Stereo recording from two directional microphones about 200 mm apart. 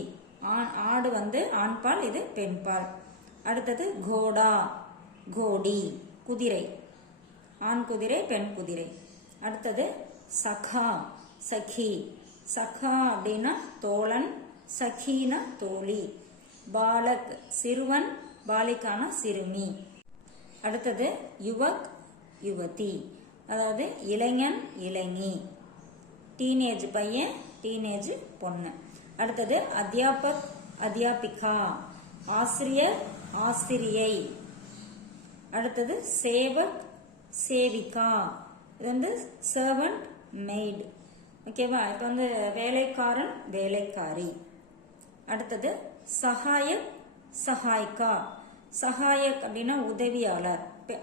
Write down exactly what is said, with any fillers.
ஆடு வந்து ஆண் பால், இது பெண் பால். அடுத்தது கோடா, கோடி குதிரை, ஆண் குதிரை பெண் குதிரை. அடுத்தது சகா, சகி. சகா அப்படின்னா தோழன், சகினா தோழி. பாலக் சிறுவன், பாலிகானா சிறுமி. அடுத்தது யுவக், யுவதி, அதாவது இளைஞன் இளைஞி. டீனேஜ் பையன், டீனேஜ் பொண்ணு. அடுத்தது அத்தியாபக், அத்தியாபிகா, ஆசிரியர் ஆசிரியை. அடுத்தது சேவக், சேவிகா, இது வந்து சர்வன்ட், மெய்டு. ஓகேவா? இப்போ வந்து வேலைக்காரன் வேலைக்காரி. அடுத்தது சகாயக், சகாய்கா. சகாயக் அப்படின்னா உதவியாளர்,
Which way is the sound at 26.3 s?
35° right (ahead or behind).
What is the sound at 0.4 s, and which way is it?
A woman's voice, 45° right (ahead or behind).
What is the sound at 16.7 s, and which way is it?
A woman's voice, 40° right (ahead or behind).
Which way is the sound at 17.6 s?
40° right (ahead or behind).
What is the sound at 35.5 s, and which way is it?
A woman's voice, 40° right (ahead or behind).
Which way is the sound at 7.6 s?
40° right (ahead or behind).